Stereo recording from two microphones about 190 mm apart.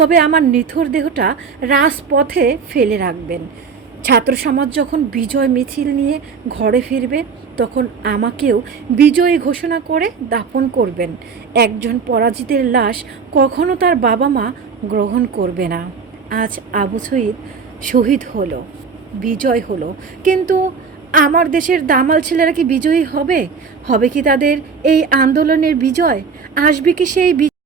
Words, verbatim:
তবে আমার নিথর দেহটা রাজপথে ফেলে রাখবেন। ছাত্র সমাজ যখন বিজয় মিছিল নিয়ে ঘরে ফিরবে তখন আমাকেও বিজয়ী ঘোষণা করে দাফন করবেন। একজন পরাজিতের লাশ কখনো তার বাবা মা গ্রহণ করবে না। আজ আবু সঈদ শহীদ হলো, বিজয় হলো, কিন্তু আমার দেশের দামাল ছেলেরা কি বিজয়ী হবে? হবে কি তাদের এই আন্দোলনের বিজয়? আসবে কি সেই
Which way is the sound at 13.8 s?
50° right (ahead or behind).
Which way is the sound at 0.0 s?
45° right (ahead or behind).